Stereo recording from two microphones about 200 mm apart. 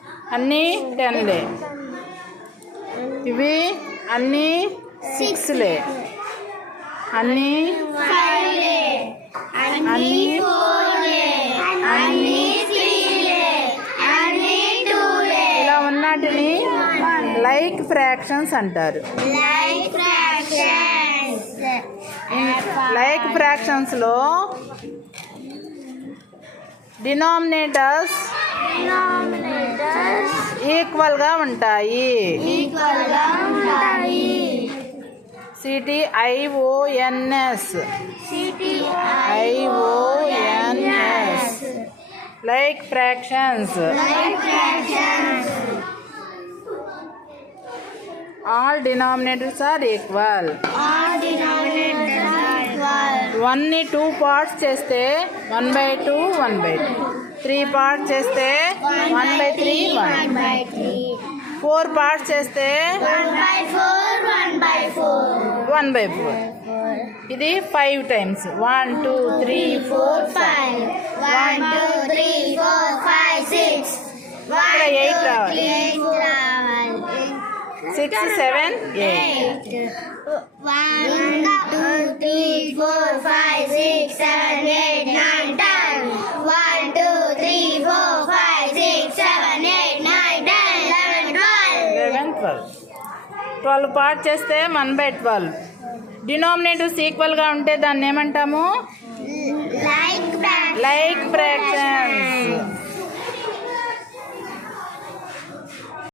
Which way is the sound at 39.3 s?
Centre (ahead or behind).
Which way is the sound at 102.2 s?
55° right (ahead or behind).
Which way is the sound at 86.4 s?
45° right (ahead or behind).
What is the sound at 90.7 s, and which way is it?
Child singing, 30° right (ahead or behind).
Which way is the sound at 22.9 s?
10° left (ahead or behind).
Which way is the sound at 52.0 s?
40° right (ahead or behind).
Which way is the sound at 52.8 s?
15° right (ahead or behind).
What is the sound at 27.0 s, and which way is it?
A woman's voice, 5° left (ahead or behind).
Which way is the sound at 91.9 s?
Centre (ahead or behind).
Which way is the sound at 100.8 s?
5° left (ahead or behind).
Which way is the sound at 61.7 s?
5° left (ahead or behind).